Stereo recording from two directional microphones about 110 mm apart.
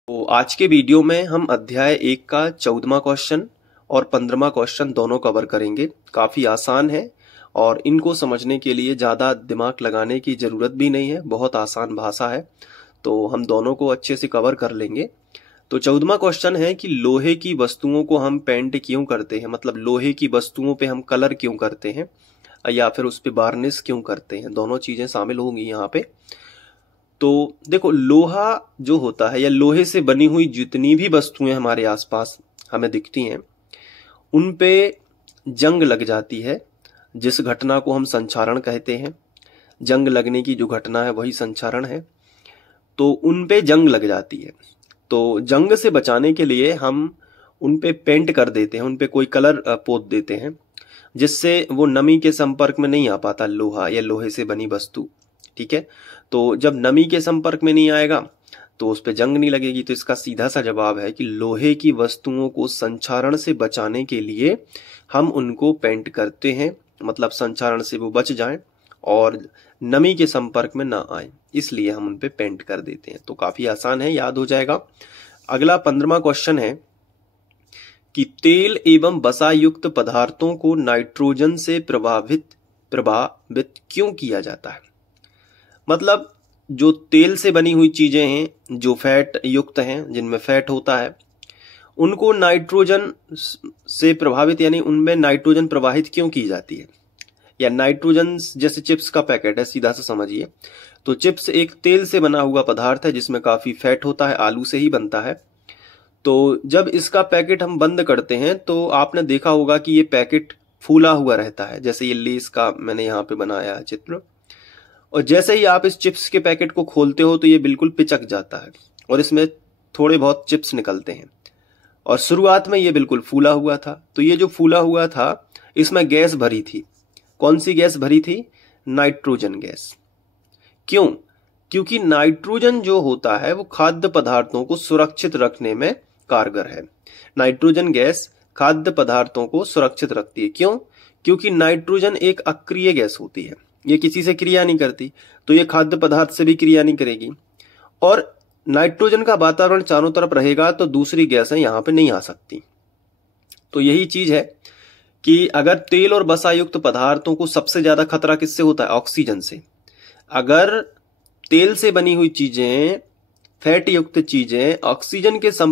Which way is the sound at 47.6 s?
15° left (ahead or behind).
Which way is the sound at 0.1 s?
15° left (ahead or behind).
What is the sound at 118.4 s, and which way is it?
Speech, 15° left (ahead or behind).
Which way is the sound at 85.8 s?
20° left (ahead or behind).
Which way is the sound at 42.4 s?
5° left (ahead or behind).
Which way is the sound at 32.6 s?
20° left (ahead or behind).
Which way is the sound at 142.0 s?
15° left (ahead or behind).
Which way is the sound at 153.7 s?
20° left (ahead or behind).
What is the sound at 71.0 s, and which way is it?
Speech, 15° left (ahead or behind).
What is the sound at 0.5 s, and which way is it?
A man's voice, 5° left (ahead or behind).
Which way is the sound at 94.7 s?
15° left (ahead or behind).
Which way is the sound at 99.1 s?
25° left (ahead or behind).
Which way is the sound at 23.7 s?
15° left (ahead or behind).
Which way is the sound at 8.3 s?
35° left (ahead or behind).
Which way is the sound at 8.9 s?
20° left (ahead or behind).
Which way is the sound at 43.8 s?
30° left (ahead or behind).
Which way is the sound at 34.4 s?
20° left (ahead or behind).